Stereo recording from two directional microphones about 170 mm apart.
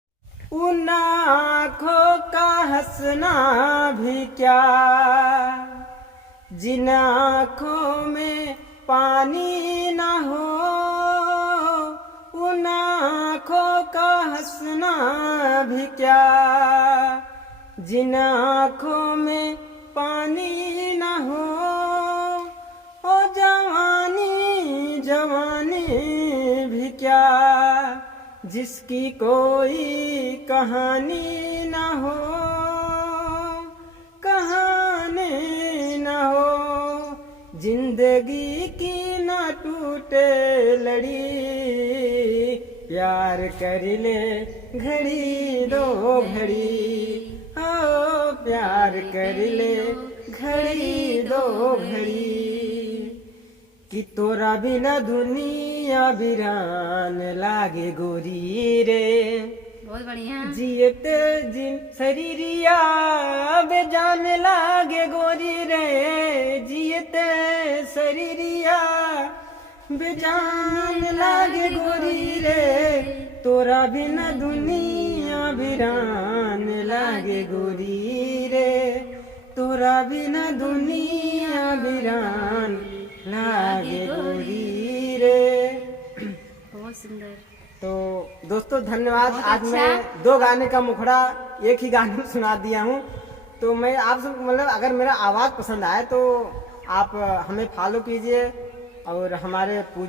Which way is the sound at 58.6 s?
5° left (ahead or behind).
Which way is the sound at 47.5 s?
20° left (ahead or behind).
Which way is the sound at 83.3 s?
15° left (ahead or behind).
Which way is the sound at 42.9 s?
20° left (ahead or behind).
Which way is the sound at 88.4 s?
15° left (ahead or behind).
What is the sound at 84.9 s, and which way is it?
Singing, 20° left (ahead or behind).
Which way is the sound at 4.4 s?
20° left (ahead or behind).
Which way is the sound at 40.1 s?
20° left (ahead or behind).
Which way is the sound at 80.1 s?
20° left (ahead or behind).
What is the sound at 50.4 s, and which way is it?
Mantra, 15° left (ahead or behind).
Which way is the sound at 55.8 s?
20° left (ahead or behind).